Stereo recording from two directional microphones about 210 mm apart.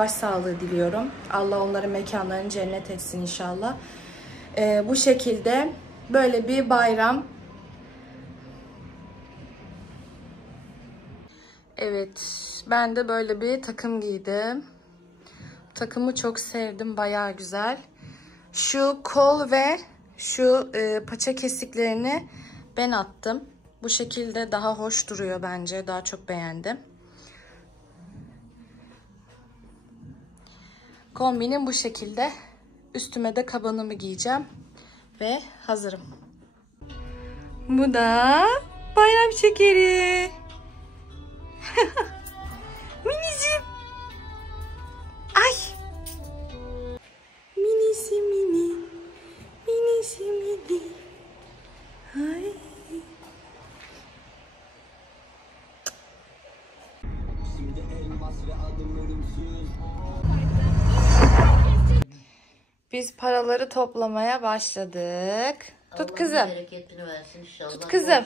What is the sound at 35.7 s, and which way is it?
A woman's voice, 30° left (ahead or behind).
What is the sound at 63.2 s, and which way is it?
Speech, 10° left (ahead or behind).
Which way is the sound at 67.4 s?
35° left (ahead or behind).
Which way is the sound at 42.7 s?
10° left (ahead or behind).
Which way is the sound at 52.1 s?
5° right (ahead or behind).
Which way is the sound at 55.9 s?
5° left (ahead or behind).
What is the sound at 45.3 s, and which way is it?
Music, 10° left (ahead or behind).